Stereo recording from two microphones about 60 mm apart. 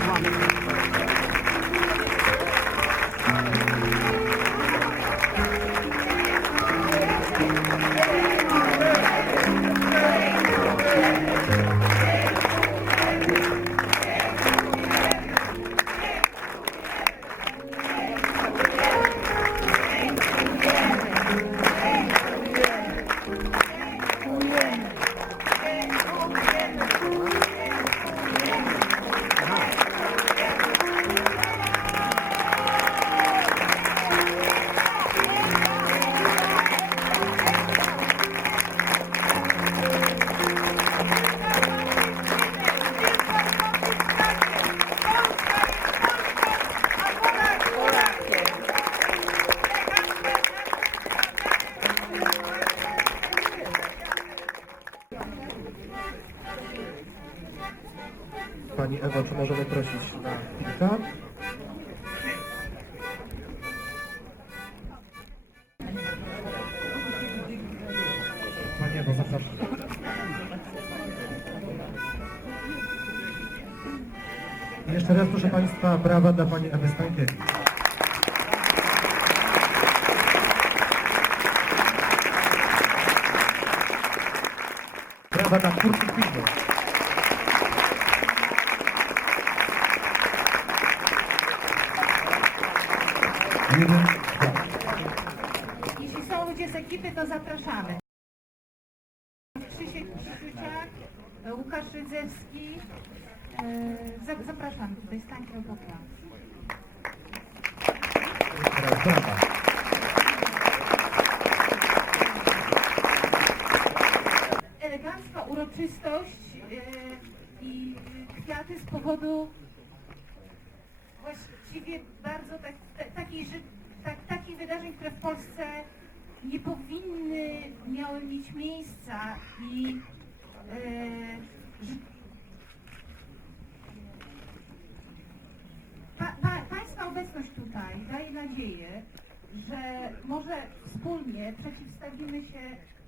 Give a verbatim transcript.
Pani Ewa, czy możemy prosić na chwilkę? Pani Ewa, zapraszam. I jeszcze raz, proszę Państwa, brawa dla Pani Ewy Stankiewicz. Brawa dla twórców filmu. Jeśli są ludzie z ekipy, to zapraszamy. Krzysiek Krzysiuciak, Łukasz Rydzewski. Zapraszamy tutaj, stańcie obok nas. Elegancka uroczystość i kwiaty z powodu właściwie bardzo tak, takich, tak, takich wydarzeń, które w Polsce nie powinny miały mieć miejsca i e, pa, pa, Państwa obecność tutaj daje nadzieję, że może wspólnie przeciwstawimy się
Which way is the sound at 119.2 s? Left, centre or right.
Right.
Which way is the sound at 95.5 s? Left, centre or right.
Right.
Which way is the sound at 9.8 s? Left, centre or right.
Left.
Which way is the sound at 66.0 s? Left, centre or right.
Left.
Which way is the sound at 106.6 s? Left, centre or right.
Right.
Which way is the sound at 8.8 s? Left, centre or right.
Left.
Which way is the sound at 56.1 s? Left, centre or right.
Right.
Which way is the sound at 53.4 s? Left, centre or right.
Right.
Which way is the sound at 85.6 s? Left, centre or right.
Left.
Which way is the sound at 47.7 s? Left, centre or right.
Right.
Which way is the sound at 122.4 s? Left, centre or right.
Right.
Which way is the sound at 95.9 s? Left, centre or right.
Right.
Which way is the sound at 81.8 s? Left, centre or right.
Left.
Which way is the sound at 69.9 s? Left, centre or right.
Centre.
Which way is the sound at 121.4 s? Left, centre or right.
Right.